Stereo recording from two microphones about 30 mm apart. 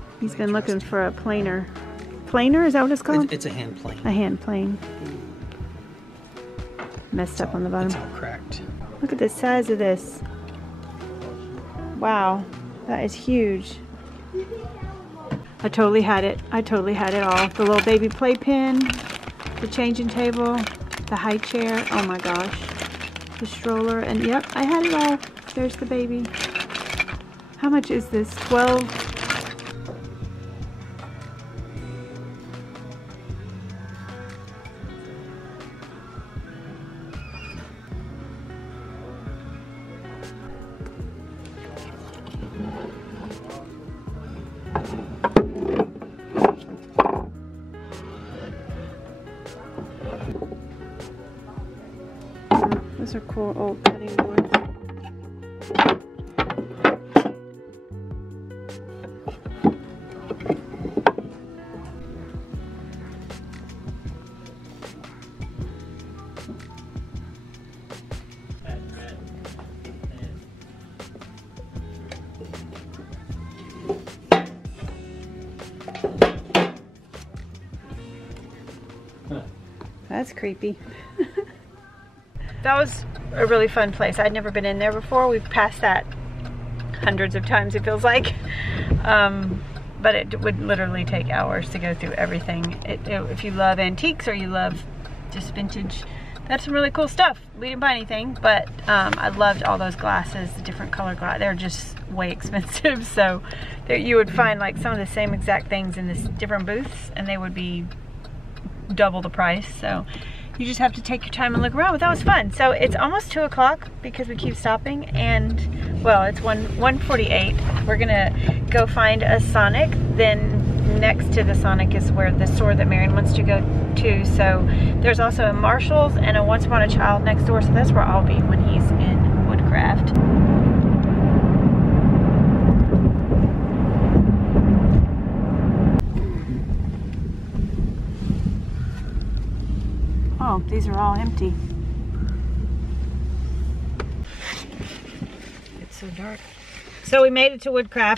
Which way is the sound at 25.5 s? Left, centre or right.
Centre.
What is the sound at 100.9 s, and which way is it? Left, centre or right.
Speech, centre.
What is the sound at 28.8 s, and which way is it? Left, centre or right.
Crumpling, centre.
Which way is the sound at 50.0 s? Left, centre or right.
Centre.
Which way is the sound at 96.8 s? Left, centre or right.
Centre.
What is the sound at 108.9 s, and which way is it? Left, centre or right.
Speech, centre.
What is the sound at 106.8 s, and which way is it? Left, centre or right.
Speech, centre.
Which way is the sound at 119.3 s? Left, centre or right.
Centre.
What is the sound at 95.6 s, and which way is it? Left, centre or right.
Speech, left.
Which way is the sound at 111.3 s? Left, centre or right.
Centre.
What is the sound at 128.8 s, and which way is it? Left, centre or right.
Vehicle, centre.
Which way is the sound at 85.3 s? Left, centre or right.
Centre.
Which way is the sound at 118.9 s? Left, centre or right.
Centre.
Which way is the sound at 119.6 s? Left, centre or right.
Centre.